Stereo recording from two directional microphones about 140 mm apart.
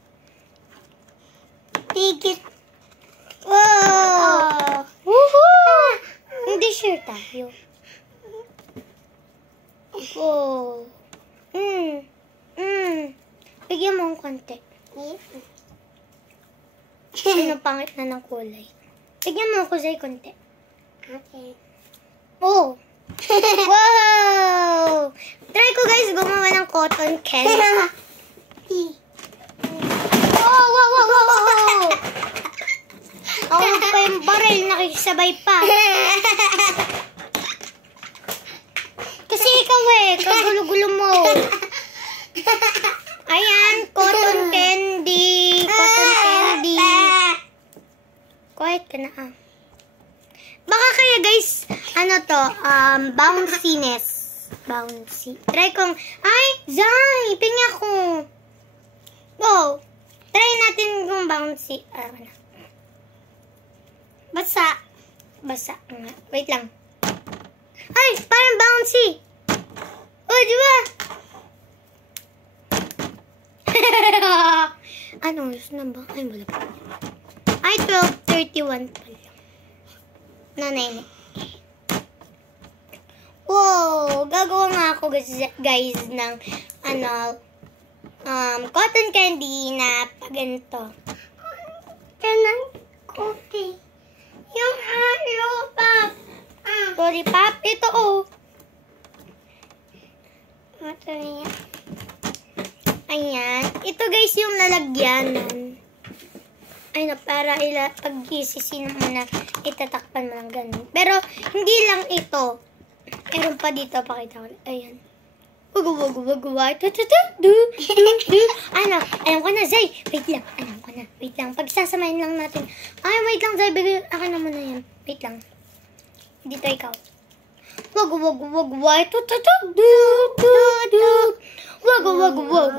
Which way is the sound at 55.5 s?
15° left (ahead or behind).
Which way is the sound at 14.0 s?
60° right (ahead or behind).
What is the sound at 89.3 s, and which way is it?
Speech, 45° right (ahead or behind).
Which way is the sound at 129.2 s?
5° left (ahead or behind).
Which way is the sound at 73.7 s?
15° left (ahead or behind).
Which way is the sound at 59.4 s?
40° right (ahead or behind).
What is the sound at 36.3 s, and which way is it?
Baby laughter, 5° right (ahead or behind).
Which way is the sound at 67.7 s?
10° left (ahead or behind).